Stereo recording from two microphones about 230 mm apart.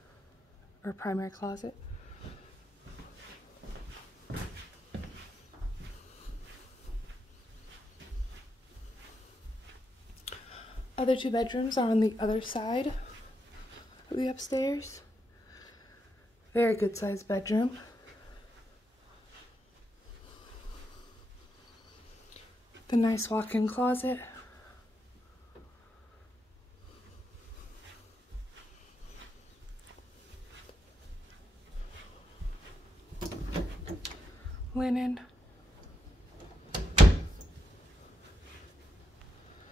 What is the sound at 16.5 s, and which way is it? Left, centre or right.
Speech, centre.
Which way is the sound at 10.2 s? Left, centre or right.
Left.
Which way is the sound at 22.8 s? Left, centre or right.
Centre.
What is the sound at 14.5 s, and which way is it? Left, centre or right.
Speech, centre.